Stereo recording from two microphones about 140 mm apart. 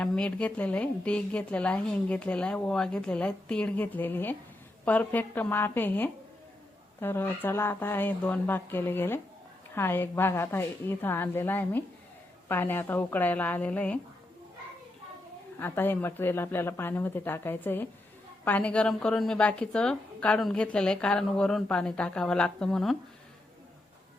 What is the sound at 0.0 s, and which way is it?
A woman's voice, 5° left (ahead or behind).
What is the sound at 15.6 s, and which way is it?
A woman's voice, 15° left (ahead or behind).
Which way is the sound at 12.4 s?
15° left (ahead or behind).